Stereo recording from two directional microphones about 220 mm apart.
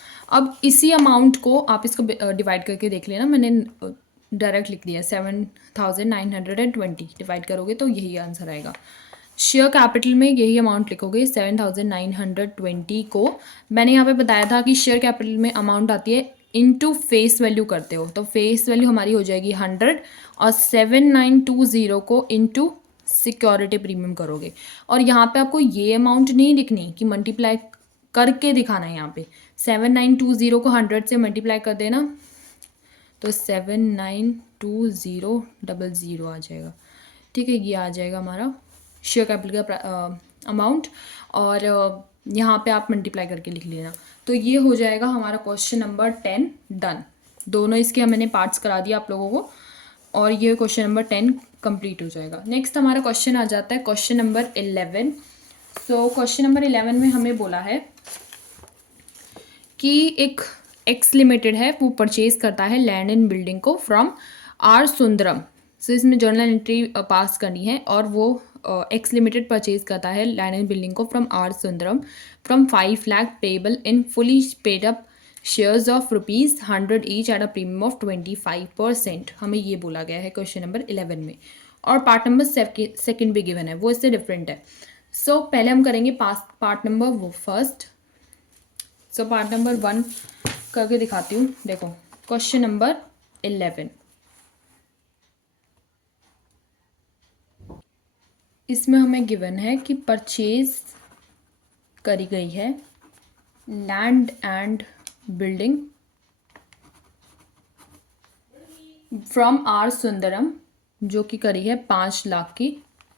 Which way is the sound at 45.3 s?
50° left (ahead or behind).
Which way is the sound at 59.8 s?
45° left (ahead or behind).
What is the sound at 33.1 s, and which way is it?
A woman's voice, 50° left (ahead or behind).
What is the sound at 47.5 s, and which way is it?
Speech, 50° left (ahead or behind).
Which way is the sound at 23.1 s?
50° left (ahead or behind).